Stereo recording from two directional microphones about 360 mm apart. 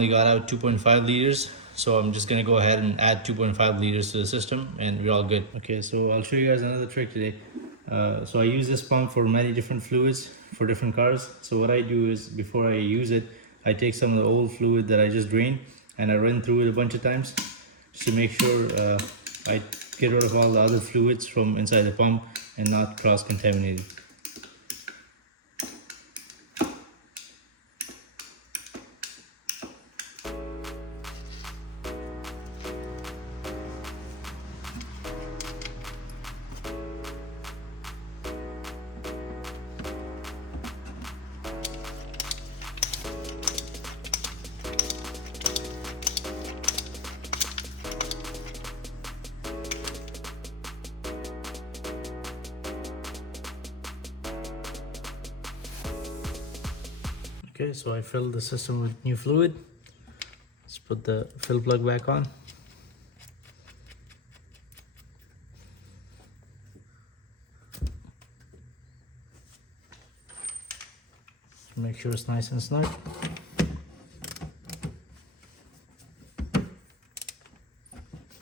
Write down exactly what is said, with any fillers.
We got out two point five liters, so I'm just gonna go ahead and add two point five liters to the system and we're all good. Okay, so I'll show you guys another trick today. Uh, so I use this pump for many different fluids for different cars. So what I do is, before I use it, I take some of the old fluid that I just drained and I run through it a bunch of times to make sure uh, I get rid of all the other fluids from inside the pump and not cross-contaminated. Okay, so I filled the system with new fluid. Let's put the fill plug back on. Make sure it's nice and snug.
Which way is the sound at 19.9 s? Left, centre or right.
Right.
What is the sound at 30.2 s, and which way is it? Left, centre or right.
Music, centre.